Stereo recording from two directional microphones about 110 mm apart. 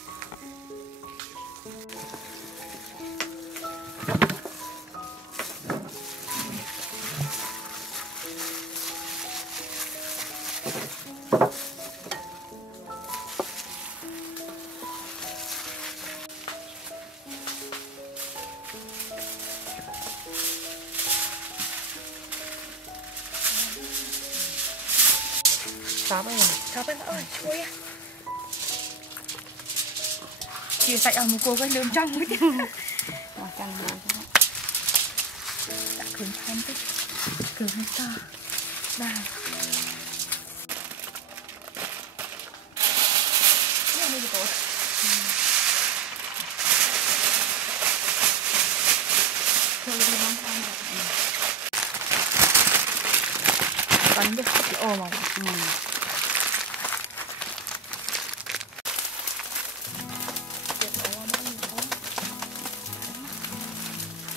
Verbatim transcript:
Chóp ấy rồi, chóp ấy ơi, chuối à. Chia sạch ở một cô với lươn trong với chứ. Mà càng nhiều cho nó. Đã cứng thanh tích. Cứng hết to. Đây. Cái này thì tốt. Thôi đi bóng xanh rồi. Bánh được cái ôm mà. Ừ.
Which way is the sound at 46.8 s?
10° right (ahead or behind).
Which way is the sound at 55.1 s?
5° right (ahead or behind).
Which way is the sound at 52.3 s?
25° right (ahead or behind).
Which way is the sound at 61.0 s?
5° right (ahead or behind).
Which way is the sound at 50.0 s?
20° right (ahead or behind).